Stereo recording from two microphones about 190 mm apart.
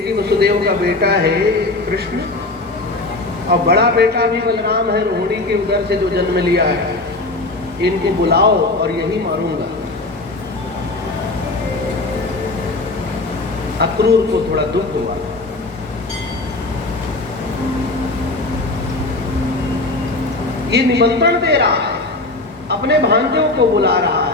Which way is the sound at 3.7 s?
55° right (ahead or behind).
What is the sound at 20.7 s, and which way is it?
A man's voice, 60° right (ahead or behind).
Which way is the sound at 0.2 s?
55° right (ahead or behind).